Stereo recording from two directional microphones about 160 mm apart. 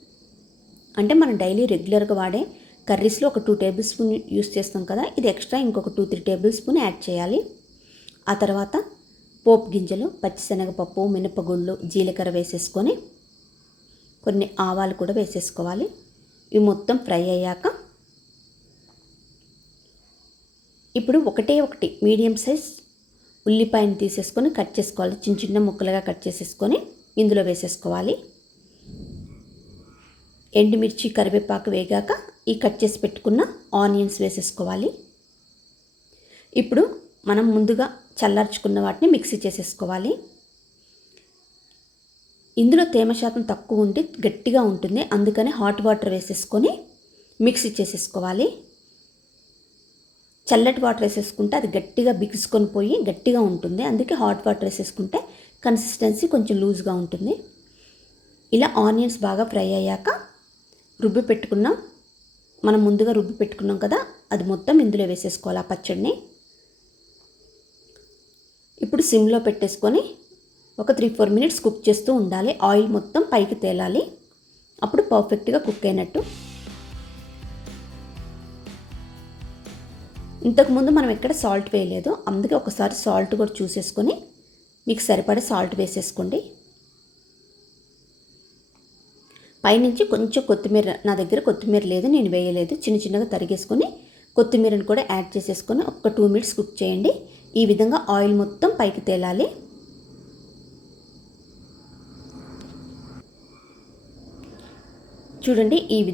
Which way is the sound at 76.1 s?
Centre (ahead or behind).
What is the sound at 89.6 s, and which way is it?
Speech, 15° left (ahead or behind).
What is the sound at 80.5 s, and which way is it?
A woman's voice, 15° left (ahead or behind).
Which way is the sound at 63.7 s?
15° left (ahead or behind).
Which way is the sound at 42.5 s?
10° left (ahead or behind).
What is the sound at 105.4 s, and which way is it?
Speech, 5° left (ahead or behind).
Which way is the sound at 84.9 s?
15° left (ahead or behind).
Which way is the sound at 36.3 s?
15° left (ahead or behind).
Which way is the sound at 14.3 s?
15° left (ahead or behind).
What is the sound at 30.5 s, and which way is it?
Speech, 10° left (ahead or behind).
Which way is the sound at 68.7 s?
15° left (ahead or behind).